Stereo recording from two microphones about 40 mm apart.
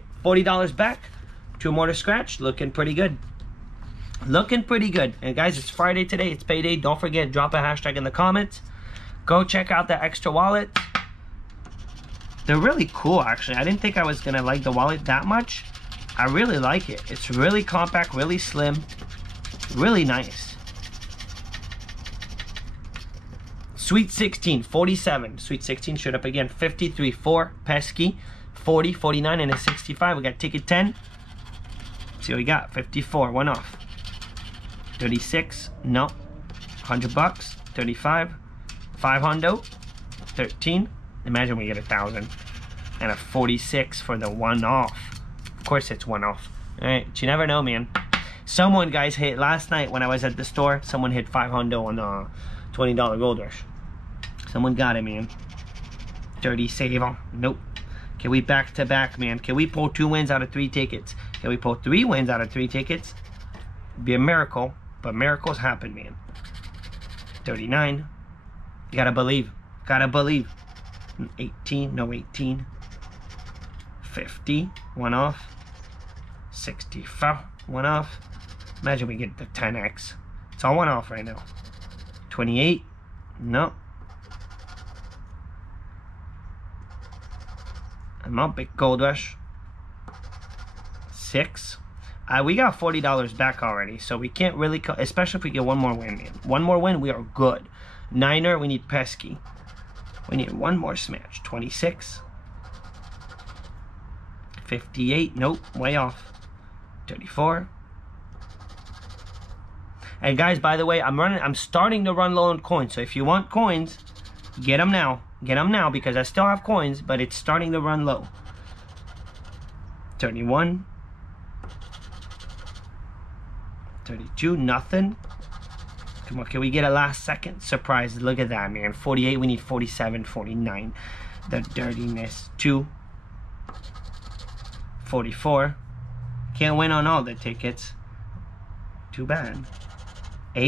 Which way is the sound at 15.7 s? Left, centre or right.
Centre.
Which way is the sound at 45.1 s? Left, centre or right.
Centre.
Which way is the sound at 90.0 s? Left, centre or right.
Centre.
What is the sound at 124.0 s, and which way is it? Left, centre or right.
Speech, left.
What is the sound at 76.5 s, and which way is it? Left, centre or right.
Speech, left.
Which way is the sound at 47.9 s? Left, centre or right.
Centre.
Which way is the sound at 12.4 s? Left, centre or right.
Centre.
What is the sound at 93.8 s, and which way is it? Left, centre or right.
Speech, left.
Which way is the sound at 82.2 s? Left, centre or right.
Left.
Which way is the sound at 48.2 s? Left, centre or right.
Left.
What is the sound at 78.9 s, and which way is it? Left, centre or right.
Speech, left.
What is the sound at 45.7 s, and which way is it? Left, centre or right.
Speech, left.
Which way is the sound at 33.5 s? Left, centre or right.
Centre.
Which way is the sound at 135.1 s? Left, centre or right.
Left.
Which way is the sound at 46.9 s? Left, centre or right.
Centre.